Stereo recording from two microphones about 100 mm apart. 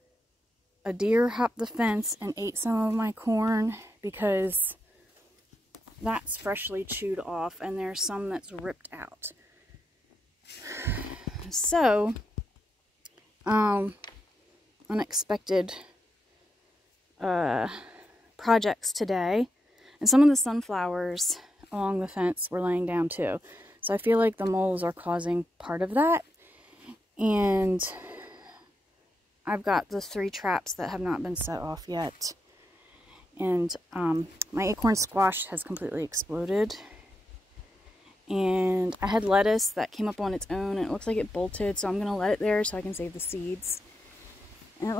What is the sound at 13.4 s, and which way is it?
Speech, 15° right (ahead or behind).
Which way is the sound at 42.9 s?
25° left (ahead or behind).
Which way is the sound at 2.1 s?
30° right (ahead or behind).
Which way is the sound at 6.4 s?
20° right (ahead or behind).